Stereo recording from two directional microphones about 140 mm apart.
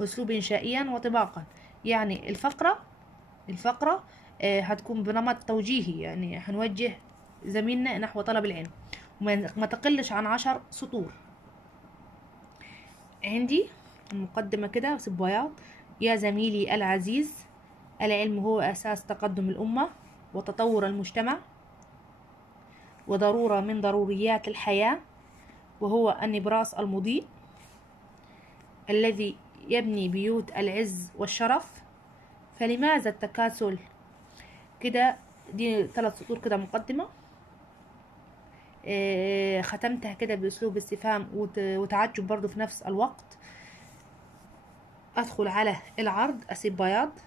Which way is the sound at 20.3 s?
10° left (ahead or behind).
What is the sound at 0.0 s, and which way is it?
Speech, 10° left (ahead or behind).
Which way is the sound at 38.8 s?
10° left (ahead or behind).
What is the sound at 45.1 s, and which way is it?
Speech, 10° left (ahead or behind).